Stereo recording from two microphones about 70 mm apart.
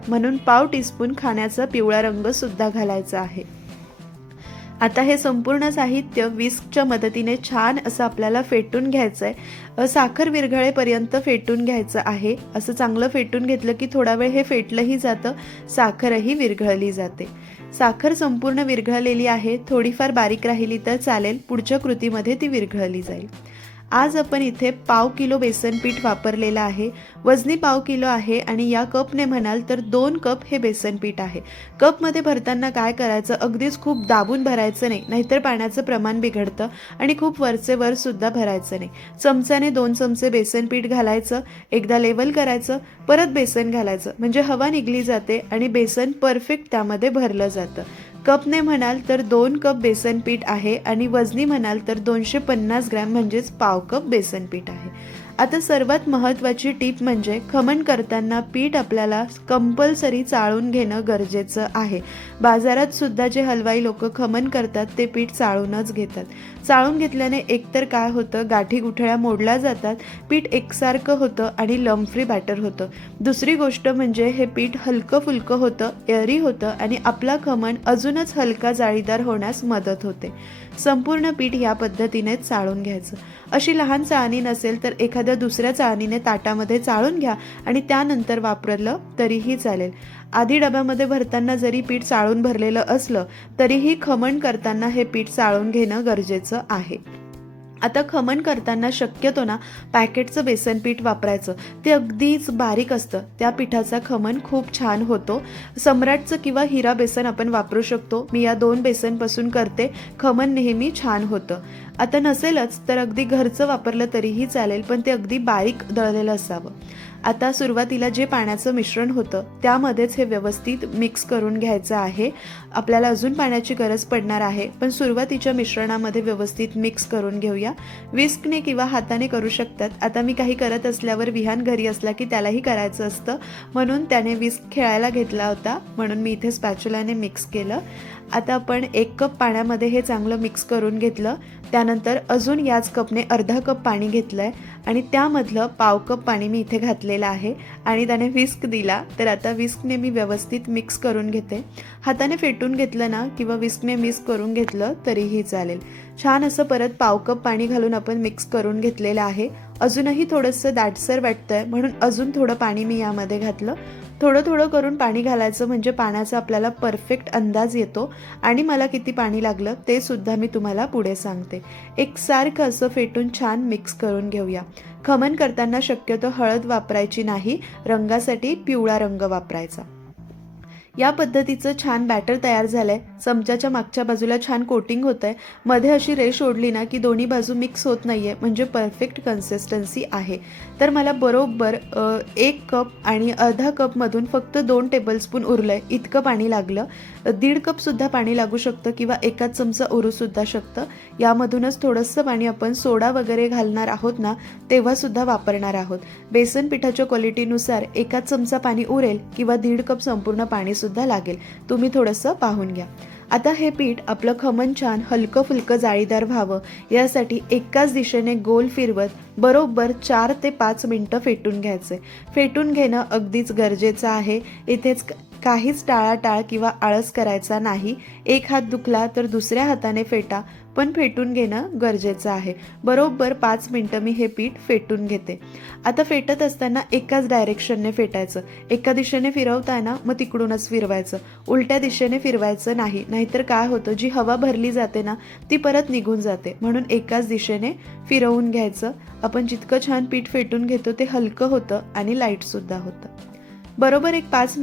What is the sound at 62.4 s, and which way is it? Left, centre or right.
A woman's voice, left.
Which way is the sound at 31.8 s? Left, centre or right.
Centre.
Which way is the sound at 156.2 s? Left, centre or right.
Left.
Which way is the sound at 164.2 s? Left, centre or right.
Left.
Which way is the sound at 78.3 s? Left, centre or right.
Left.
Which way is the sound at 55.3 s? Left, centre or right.
Left.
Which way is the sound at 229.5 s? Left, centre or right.
Left.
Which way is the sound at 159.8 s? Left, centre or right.
Left.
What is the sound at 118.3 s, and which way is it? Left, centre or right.
A woman's voice, left.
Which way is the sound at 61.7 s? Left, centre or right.
Left.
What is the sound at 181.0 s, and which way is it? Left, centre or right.
A woman's voice, left.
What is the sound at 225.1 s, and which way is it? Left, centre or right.
A woman's voice, left.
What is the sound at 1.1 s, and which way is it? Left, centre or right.
A woman's voice, left.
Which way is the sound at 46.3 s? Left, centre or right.
Left.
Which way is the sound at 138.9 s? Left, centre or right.
Left.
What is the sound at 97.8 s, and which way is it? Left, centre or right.
A woman's voice, left.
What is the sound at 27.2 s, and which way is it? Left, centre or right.
A woman's voice, left.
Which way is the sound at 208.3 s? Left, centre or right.
Left.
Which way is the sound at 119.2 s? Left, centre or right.
Left.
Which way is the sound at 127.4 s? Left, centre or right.
Left.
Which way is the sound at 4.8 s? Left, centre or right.
Left.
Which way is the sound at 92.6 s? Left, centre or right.
Left.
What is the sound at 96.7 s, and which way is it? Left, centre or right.
Speech, left.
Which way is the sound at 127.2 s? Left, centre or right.
Left.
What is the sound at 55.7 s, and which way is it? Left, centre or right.
A woman's voice, left.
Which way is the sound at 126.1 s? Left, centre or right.
Left.